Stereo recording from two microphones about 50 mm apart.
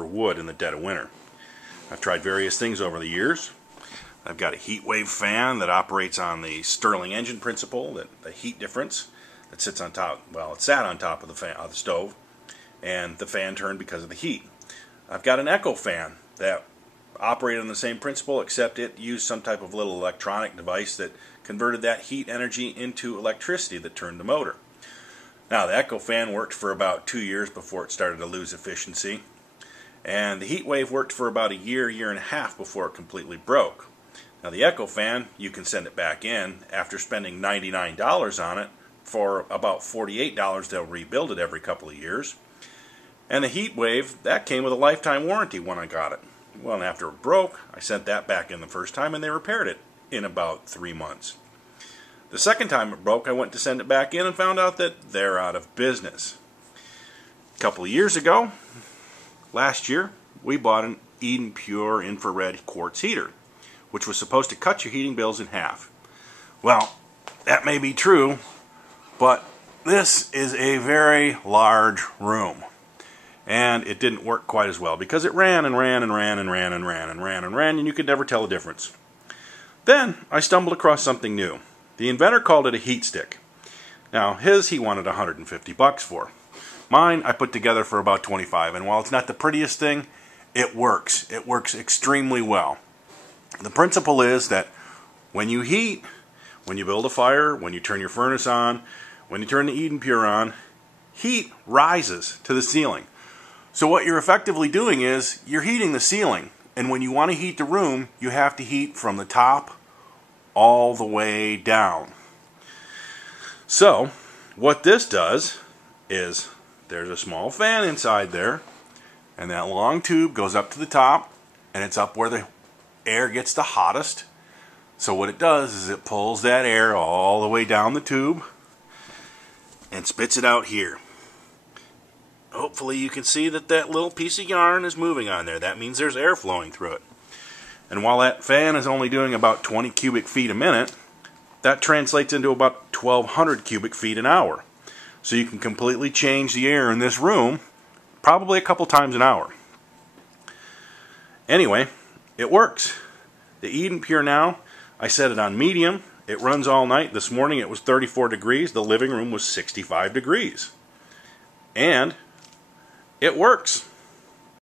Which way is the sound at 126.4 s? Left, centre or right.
Centre.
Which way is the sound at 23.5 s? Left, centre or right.
Centre.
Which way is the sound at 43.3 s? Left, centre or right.
Centre.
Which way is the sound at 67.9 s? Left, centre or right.
Left.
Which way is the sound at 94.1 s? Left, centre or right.
Centre.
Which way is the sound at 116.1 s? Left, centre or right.
Left.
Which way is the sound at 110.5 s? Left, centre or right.
Centre.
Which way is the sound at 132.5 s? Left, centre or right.
Centre.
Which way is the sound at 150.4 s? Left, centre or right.
Left.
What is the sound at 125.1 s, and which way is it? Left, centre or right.
Speech, centre.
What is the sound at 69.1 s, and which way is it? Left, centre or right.
Speech, centre.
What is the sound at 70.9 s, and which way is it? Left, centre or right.
Speech, centre.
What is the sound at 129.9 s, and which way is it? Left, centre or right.
Speech, centre.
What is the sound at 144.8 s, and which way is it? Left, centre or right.
Speech, left.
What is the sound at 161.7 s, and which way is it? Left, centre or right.
Speech, centre.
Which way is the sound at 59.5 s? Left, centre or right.
Left.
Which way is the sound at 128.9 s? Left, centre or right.
Left.